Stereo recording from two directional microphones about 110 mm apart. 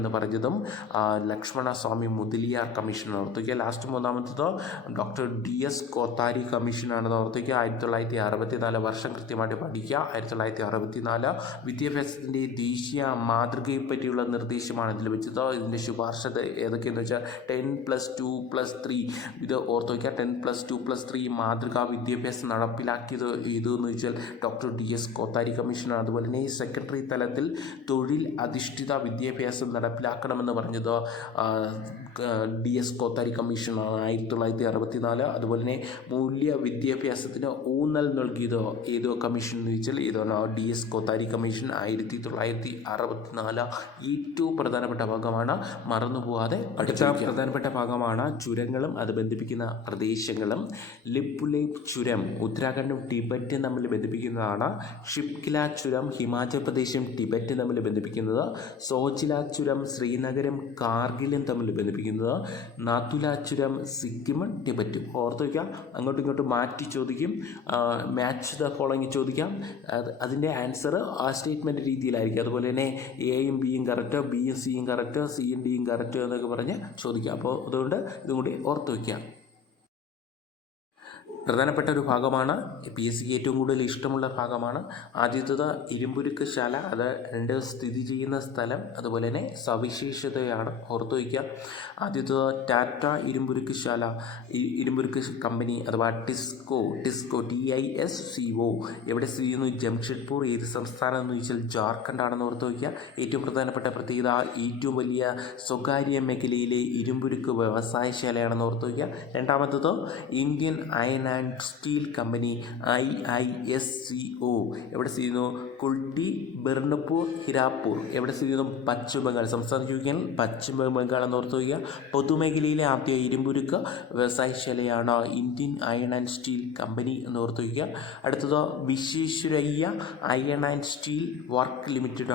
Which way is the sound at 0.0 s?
35° left (ahead or behind).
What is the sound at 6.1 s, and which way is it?
Speech, 45° left (ahead or behind).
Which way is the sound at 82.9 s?
50° left (ahead or behind).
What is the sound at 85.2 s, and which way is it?
A man's voice, 50° left (ahead or behind).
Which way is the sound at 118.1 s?
35° left (ahead or behind).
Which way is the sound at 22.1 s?
35° left (ahead or behind).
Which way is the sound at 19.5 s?
45° left (ahead or behind).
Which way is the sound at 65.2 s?
25° left (ahead or behind).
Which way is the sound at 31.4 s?
50° left (ahead or behind).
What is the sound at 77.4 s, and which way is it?
A man's voice, 25° left (ahead or behind).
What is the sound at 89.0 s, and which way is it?
Speech, 50° left (ahead or behind).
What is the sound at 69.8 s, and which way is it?
A man's voice, 40° left (ahead or behind).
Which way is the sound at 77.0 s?
45° left (ahead or behind).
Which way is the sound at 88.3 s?
40° left (ahead or behind).